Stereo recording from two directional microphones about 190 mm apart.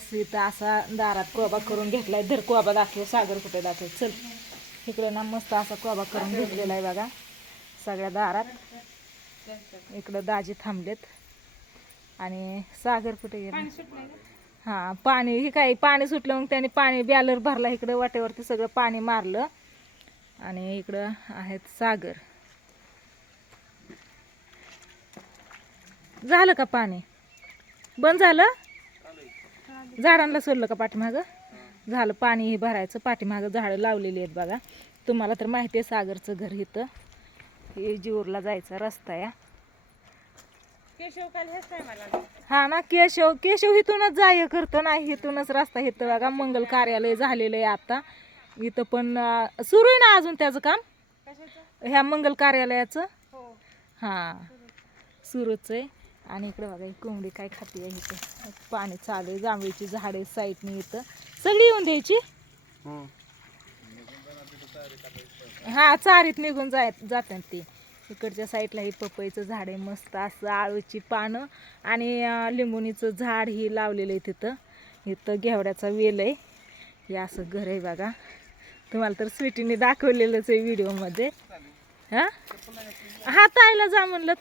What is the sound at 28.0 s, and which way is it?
Speech, 20° right (ahead or behind).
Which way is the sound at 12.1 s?
15° right (ahead or behind).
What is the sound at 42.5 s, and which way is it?
Speech, 15° right (ahead or behind).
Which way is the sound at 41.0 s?
30° left (ahead or behind).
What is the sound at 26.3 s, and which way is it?
Speech, 20° right (ahead or behind).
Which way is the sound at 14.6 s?
15° right (ahead or behind).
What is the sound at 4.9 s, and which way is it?
A woman's voice, 25° right (ahead or behind).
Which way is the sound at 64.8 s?
35° left (ahead or behind).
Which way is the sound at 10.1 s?
15° right (ahead or behind).